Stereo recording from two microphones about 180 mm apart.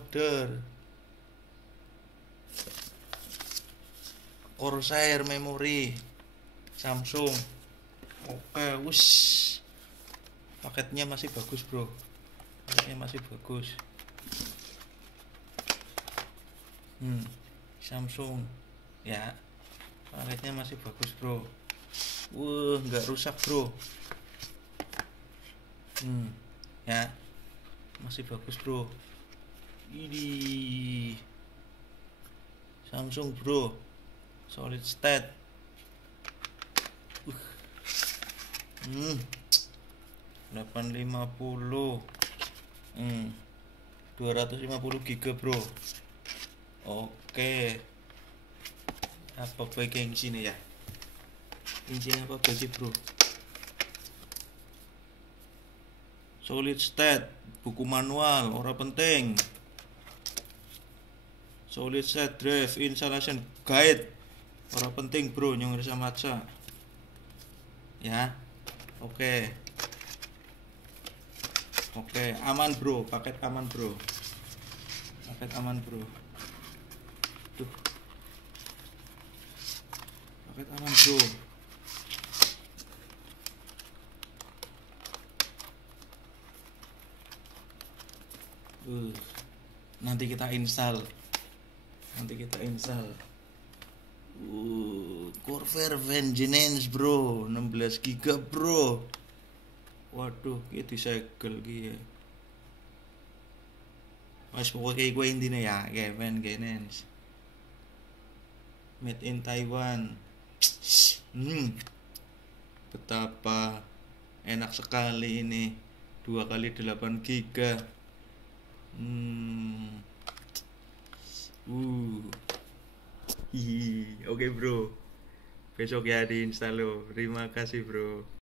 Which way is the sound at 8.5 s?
45° left (ahead or behind).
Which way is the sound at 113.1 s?
45° left (ahead or behind).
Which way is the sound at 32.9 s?
50° left (ahead or behind).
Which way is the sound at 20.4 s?
50° left (ahead or behind).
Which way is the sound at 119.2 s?
40° left (ahead or behind).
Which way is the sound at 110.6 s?
45° left (ahead or behind).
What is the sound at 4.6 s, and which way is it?
Speech, 50° left (ahead or behind).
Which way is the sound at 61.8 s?
40° left (ahead or behind).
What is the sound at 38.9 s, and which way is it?
Speech, 45° left (ahead or behind).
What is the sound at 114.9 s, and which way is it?
Speech, 45° left (ahead or behind).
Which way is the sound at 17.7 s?
45° left (ahead or behind).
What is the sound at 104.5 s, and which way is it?
Speech, 45° left (ahead or behind).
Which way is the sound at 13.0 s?
45° left (ahead or behind).